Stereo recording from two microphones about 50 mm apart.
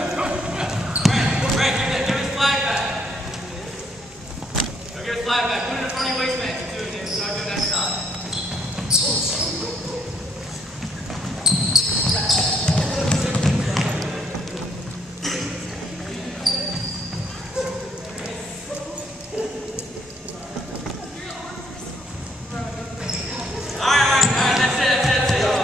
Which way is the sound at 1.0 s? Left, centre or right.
Centre.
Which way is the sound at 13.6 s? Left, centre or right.
Centre.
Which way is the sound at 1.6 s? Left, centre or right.
Centre.